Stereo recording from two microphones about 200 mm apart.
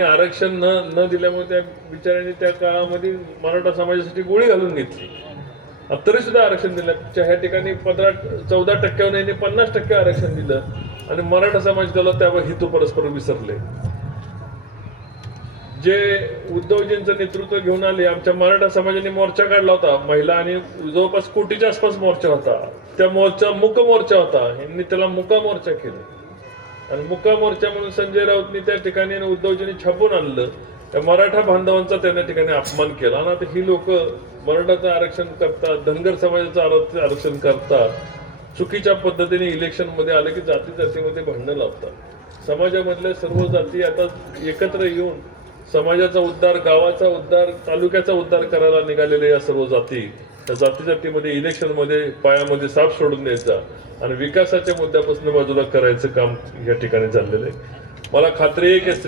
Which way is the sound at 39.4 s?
50° right (ahead or behind).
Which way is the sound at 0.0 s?
50° right (ahead or behind).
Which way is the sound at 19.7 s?
50° right (ahead or behind).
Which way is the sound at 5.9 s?
50° right (ahead or behind).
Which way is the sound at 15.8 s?
50° right (ahead or behind).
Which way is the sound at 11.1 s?
50° right (ahead or behind).